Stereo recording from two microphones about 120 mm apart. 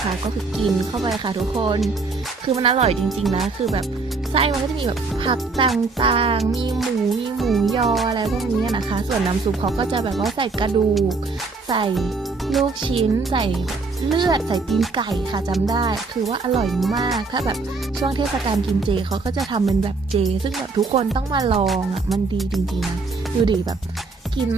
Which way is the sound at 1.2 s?
40° right (ahead or behind).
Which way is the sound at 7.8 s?
Centre (ahead or behind).